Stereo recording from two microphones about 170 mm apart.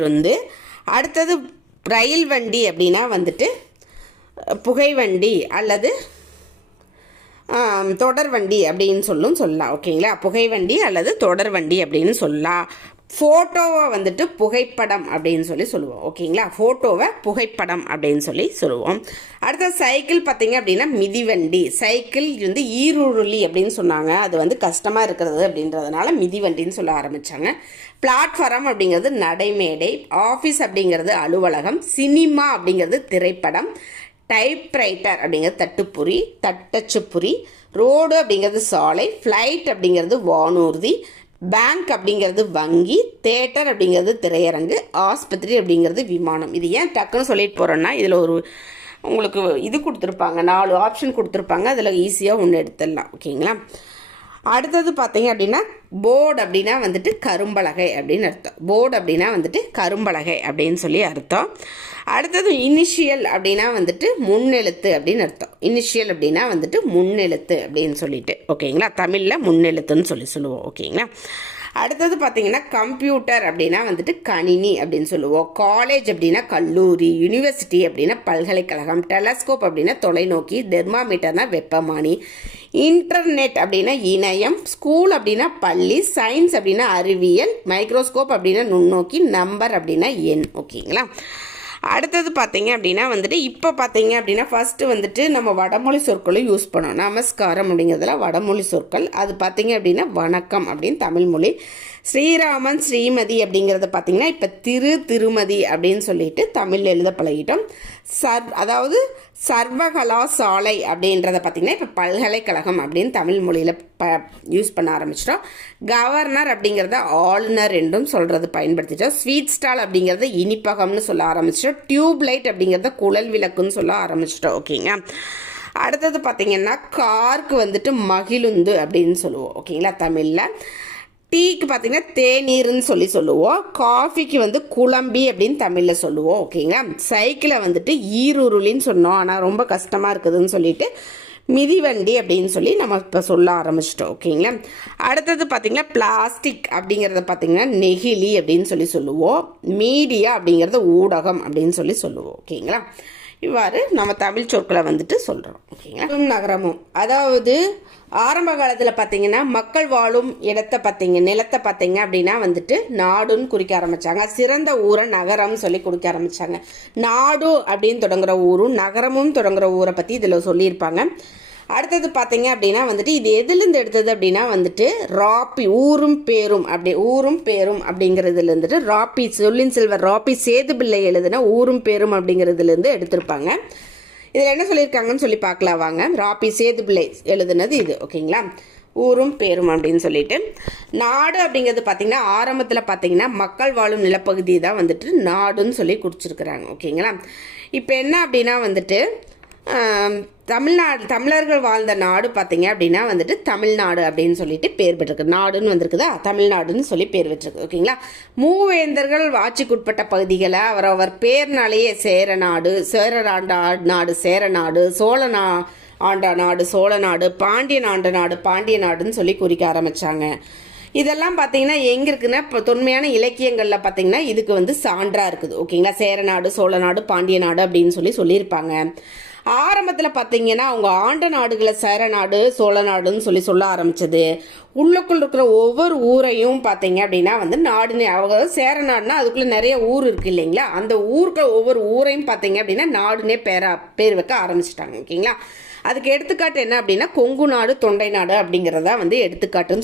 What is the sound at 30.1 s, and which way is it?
Speech, 50° right (ahead or behind).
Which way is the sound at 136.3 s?
35° right (ahead or behind).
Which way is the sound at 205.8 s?
35° right (ahead or behind).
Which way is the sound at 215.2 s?
60° right (ahead or behind).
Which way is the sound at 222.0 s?
70° right (ahead or behind).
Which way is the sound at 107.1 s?
35° right (ahead or behind).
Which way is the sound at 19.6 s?
35° right (ahead or behind).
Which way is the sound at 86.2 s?
30° right (ahead or behind).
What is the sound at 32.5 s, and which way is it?
A woman's voice, 30° right (ahead or behind).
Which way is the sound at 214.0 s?
40° right (ahead or behind).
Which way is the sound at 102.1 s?
50° right (ahead or behind).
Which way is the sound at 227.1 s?
35° right (ahead or behind).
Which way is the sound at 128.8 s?
45° right (ahead or behind).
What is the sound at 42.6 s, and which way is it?
A woman's voice, 40° right (ahead or behind).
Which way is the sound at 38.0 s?
25° right (ahead or behind).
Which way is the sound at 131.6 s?
30° right (ahead or behind).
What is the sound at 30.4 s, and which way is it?
A woman's voice, 30° right (ahead or behind).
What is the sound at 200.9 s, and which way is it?
Speech, 35° right (ahead or behind).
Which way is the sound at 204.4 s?
60° right (ahead or behind).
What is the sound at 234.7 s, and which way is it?
Speech, 45° right (ahead or behind).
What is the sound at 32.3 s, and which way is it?
Speech, 55° right (ahead or behind).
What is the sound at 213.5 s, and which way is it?
A woman's voice, 60° right (ahead or behind).